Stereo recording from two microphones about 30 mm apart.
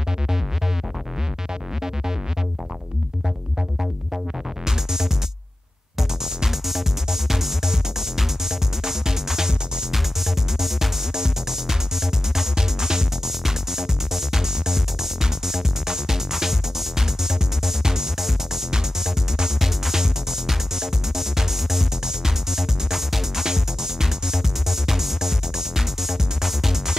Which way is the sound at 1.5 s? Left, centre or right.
Centre.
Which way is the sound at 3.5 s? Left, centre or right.
Centre.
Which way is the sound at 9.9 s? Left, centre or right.
Centre.